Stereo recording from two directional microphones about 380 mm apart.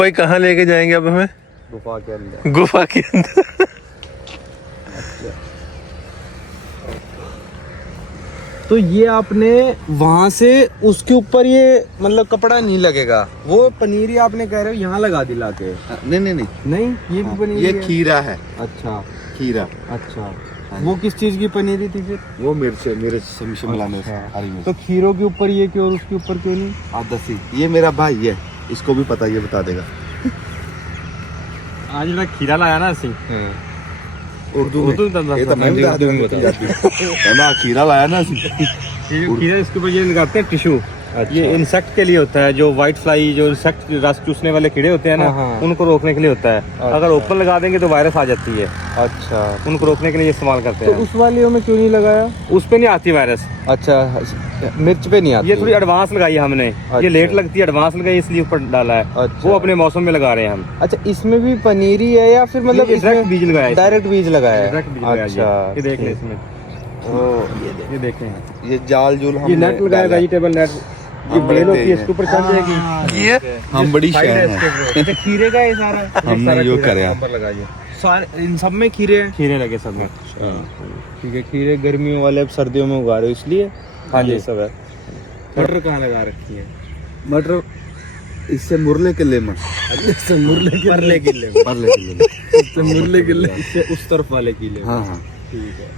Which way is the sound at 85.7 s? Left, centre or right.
Centre.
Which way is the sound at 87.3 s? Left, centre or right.
Centre.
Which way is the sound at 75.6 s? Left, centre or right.
Right.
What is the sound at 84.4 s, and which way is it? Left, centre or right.
Speech, centre.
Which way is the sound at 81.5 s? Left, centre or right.
Right.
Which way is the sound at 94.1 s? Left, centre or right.
Centre.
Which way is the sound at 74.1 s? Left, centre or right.
Right.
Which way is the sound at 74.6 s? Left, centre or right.
Centre.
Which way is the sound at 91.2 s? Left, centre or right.
Centre.